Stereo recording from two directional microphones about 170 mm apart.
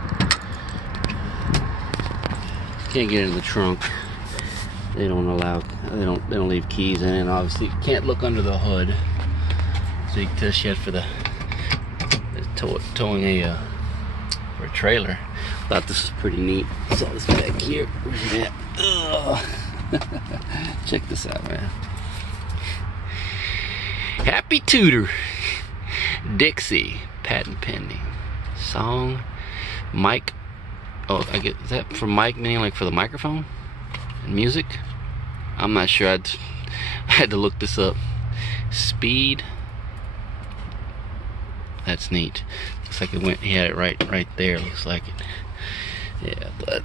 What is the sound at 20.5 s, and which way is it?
Speech, 25° left (ahead or behind).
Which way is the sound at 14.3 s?
5° left (ahead or behind).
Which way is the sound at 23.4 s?
10° left (ahead or behind).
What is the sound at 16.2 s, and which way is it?
Speech, 15° right (ahead or behind).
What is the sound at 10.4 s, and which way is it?
Speech, 5° right (ahead or behind).